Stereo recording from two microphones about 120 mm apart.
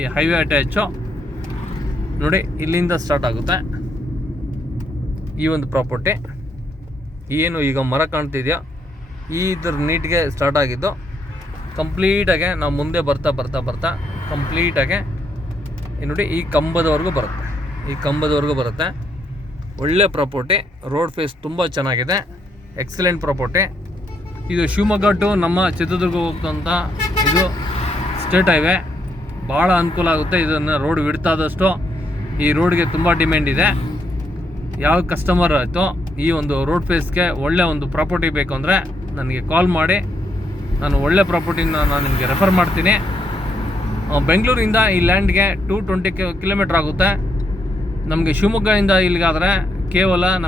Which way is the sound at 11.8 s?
15° right (ahead or behind).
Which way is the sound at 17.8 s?
40° right (ahead or behind).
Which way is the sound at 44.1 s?
15° right (ahead or behind).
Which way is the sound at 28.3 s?
10° right (ahead or behind).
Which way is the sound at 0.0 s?
10° right (ahead or behind).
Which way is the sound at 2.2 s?
20° right (ahead or behind).